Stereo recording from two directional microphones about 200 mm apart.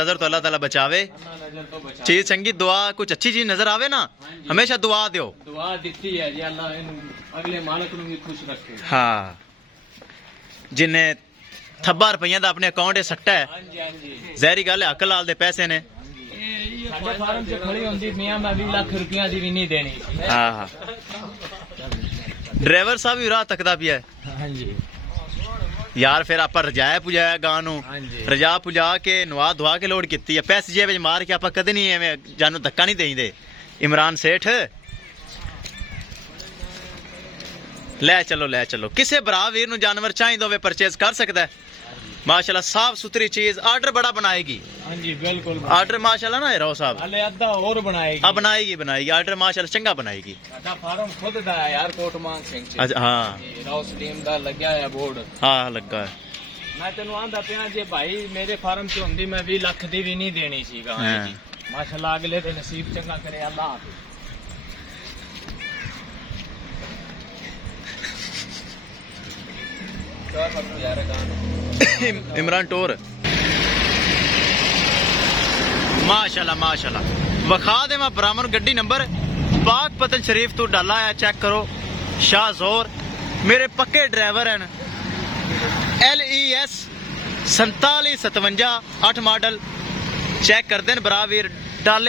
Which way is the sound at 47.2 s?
30° left (ahead or behind).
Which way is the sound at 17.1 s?
30° right (ahead or behind).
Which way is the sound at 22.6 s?
Centre (ahead or behind).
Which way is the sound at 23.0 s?
Centre (ahead or behind).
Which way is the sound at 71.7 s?
5° left (ahead or behind).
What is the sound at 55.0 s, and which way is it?
Speech, centre (ahead or behind).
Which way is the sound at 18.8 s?
5° right (ahead or behind).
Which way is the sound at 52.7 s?
5° left (ahead or behind).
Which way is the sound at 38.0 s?
Centre (ahead or behind).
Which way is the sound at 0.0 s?
Centre (ahead or behind).